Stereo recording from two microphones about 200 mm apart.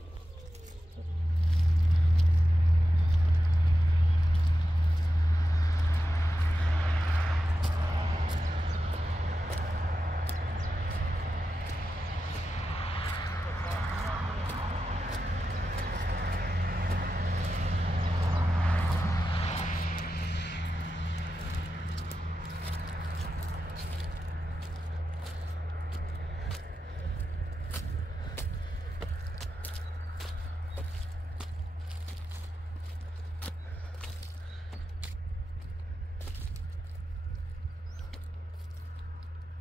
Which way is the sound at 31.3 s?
5° right (ahead or behind).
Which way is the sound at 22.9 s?
50° right (ahead or behind).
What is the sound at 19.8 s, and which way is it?
Vehicle, 45° left (ahead or behind).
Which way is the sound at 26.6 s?
50° right (ahead or behind).